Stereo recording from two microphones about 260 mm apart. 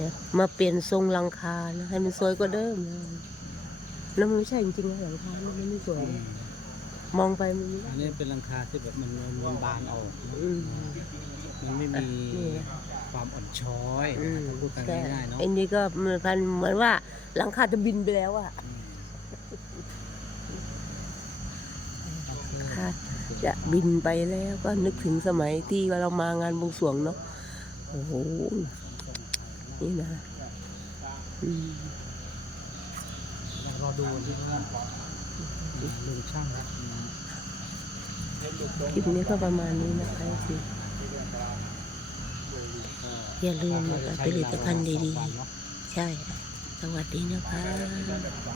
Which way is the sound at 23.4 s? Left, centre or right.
Centre.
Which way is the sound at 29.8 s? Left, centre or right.
Centre.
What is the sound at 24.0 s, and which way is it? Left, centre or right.
Speech, centre.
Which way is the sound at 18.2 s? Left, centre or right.
Left.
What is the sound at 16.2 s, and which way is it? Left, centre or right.
Speech, centre.